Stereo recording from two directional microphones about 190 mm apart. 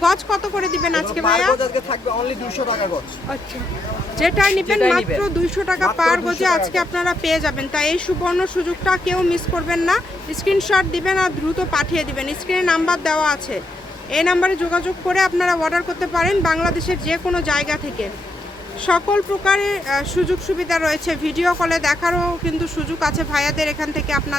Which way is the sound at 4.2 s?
Centre (ahead or behind).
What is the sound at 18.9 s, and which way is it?
Speech, 5° left (ahead or behind).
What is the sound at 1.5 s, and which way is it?
Speech, 30° left (ahead or behind).